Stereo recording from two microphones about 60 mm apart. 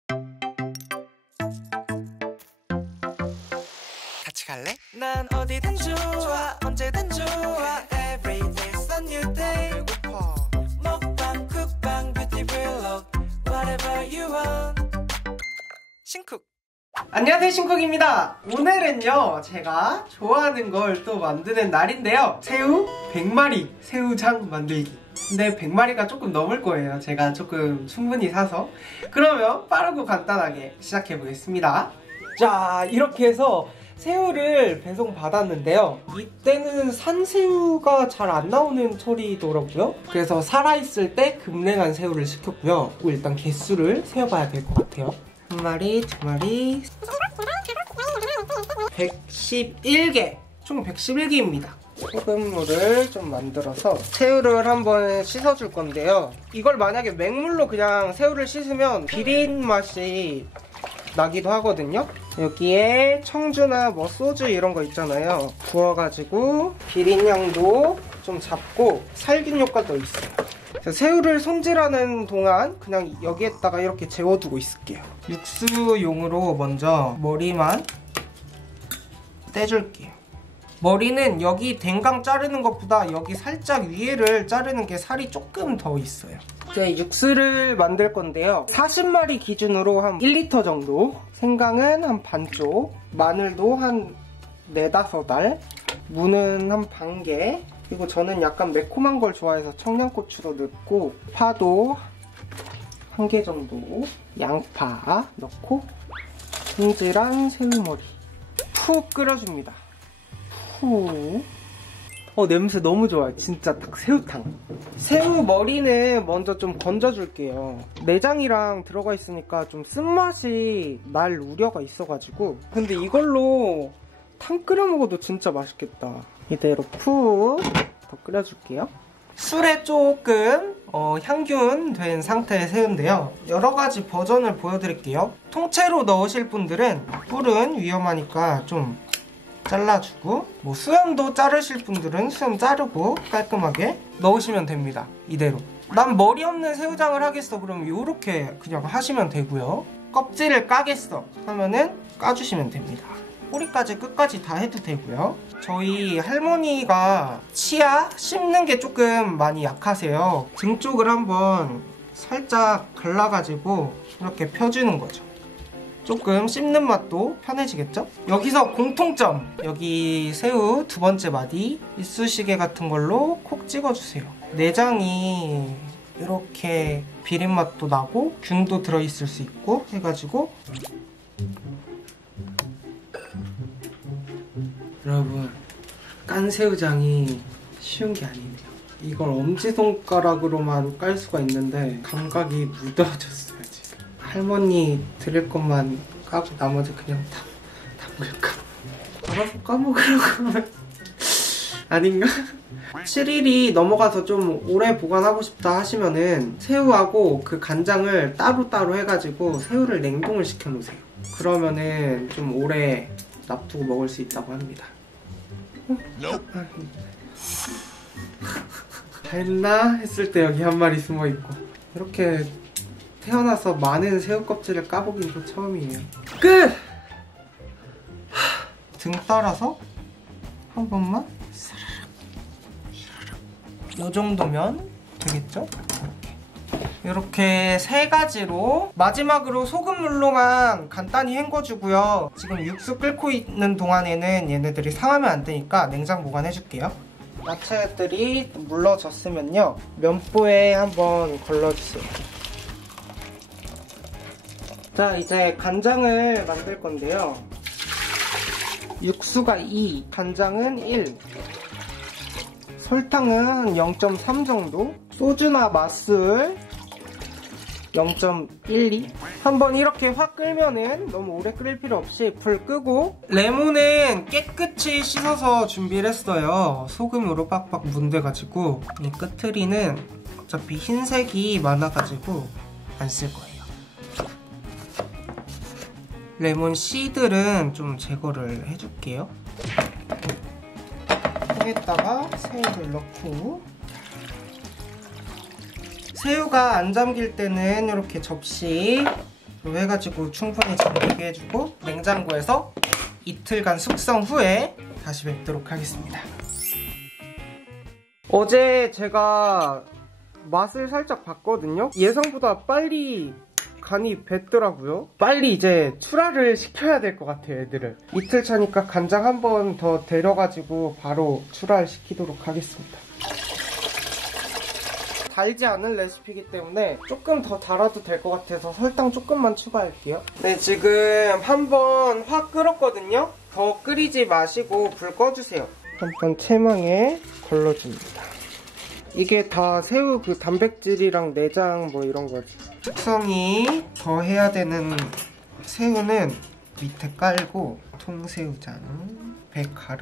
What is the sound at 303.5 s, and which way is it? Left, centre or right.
Speech, centre.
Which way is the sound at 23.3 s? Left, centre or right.
Centre.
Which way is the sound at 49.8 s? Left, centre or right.
Centre.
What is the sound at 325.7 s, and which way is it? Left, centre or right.
A woman's voice, right.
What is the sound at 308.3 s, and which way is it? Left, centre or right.
Speech, right.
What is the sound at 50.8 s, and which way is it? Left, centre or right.
Speech, centre.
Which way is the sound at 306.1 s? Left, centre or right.
Centre.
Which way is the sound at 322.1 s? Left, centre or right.
Right.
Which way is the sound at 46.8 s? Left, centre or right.
Centre.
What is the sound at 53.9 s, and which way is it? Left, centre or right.
Speech, left.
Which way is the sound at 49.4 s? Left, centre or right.
Left.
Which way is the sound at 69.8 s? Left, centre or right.
Centre.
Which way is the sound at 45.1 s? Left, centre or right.
Right.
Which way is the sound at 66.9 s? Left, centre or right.
Right.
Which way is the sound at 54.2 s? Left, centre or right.
Centre.